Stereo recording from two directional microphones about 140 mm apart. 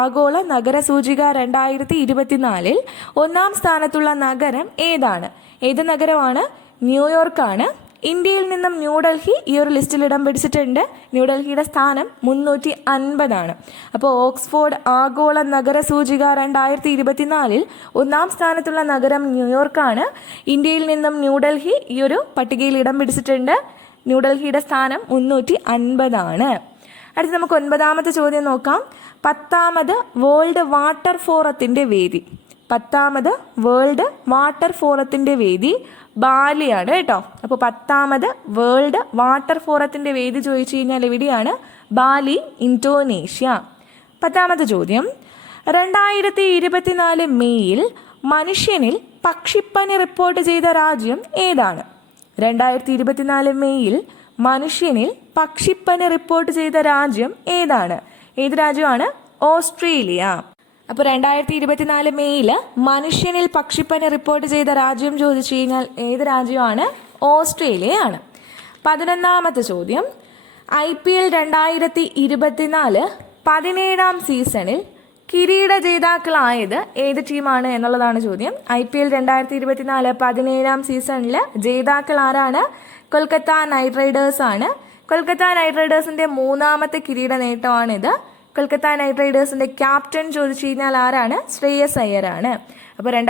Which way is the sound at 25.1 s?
40° left (ahead or behind).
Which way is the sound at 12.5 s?
20° left (ahead or behind).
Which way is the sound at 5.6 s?
35° left (ahead or behind).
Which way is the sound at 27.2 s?
15° left (ahead or behind).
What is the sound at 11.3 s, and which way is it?
Speech, 20° left (ahead or behind).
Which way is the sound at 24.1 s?
25° left (ahead or behind).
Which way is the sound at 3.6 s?
25° left (ahead or behind).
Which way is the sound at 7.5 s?
45° left (ahead or behind).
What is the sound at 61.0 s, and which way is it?
A woman's voice, 50° left (ahead or behind).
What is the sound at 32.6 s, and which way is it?
A woman's voice, 25° left (ahead or behind).